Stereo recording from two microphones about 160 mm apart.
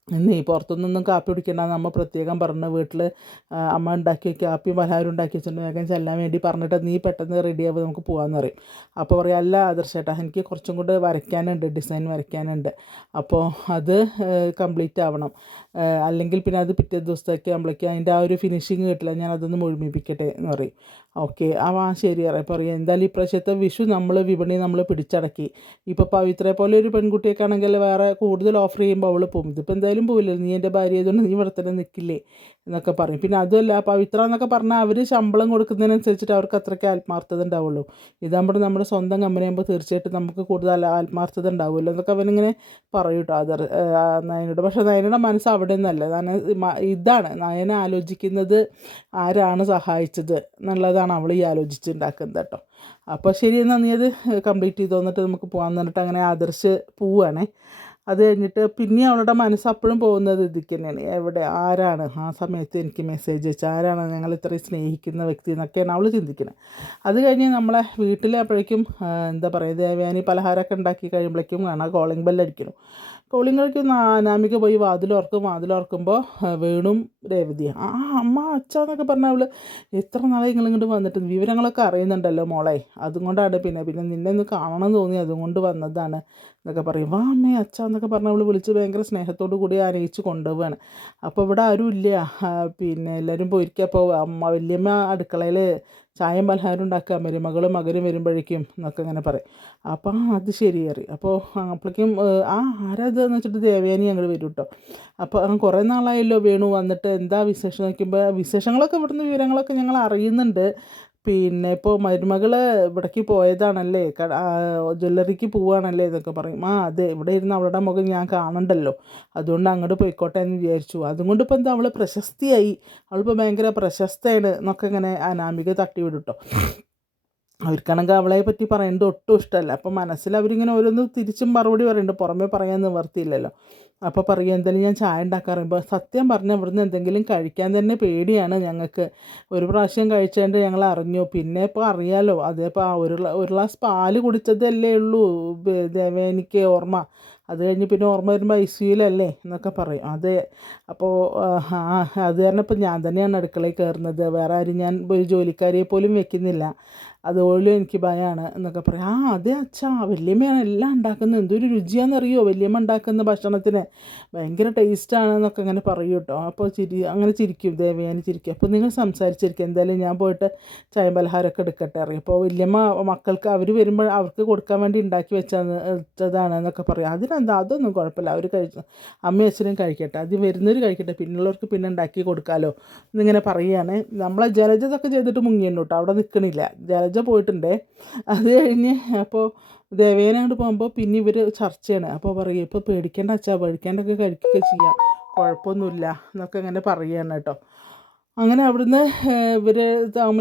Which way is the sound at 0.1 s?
25° right (ahead or behind).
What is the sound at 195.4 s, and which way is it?
Speech, 20° right (ahead or behind).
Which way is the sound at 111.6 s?
25° right (ahead or behind).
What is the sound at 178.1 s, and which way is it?
Speech, 30° right (ahead or behind).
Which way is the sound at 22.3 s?
30° right (ahead or behind).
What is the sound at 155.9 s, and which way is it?
Speech, 30° right (ahead or behind).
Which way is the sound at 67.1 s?
25° right (ahead or behind).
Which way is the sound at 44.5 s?
30° right (ahead or behind).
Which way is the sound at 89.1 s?
30° right (ahead or behind).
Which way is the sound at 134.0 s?
25° right (ahead or behind).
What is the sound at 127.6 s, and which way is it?
Speech, 20° right (ahead or behind).